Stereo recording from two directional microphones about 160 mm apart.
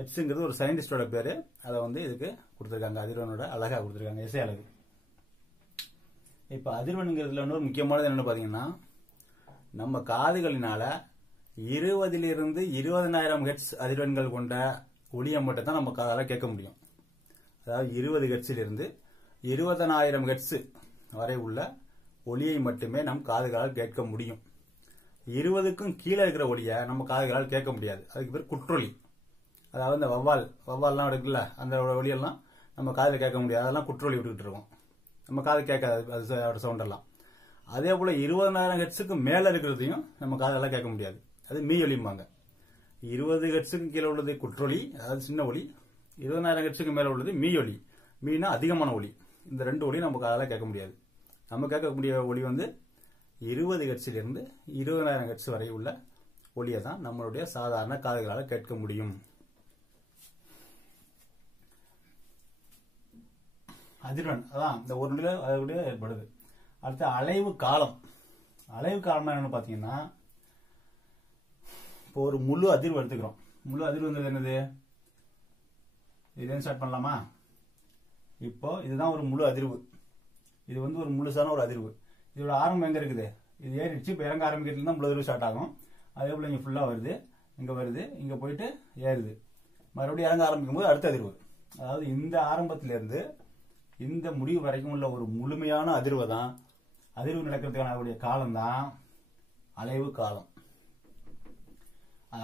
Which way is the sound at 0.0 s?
10° left (ahead or behind).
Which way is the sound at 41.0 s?
20° left (ahead or behind).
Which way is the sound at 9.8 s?
15° left (ahead or behind).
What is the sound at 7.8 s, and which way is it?
Speech, 20° left (ahead or behind).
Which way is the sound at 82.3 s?
10° left (ahead or behind).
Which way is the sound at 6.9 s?
10° left (ahead or behind).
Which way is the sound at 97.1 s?
15° left (ahead or behind).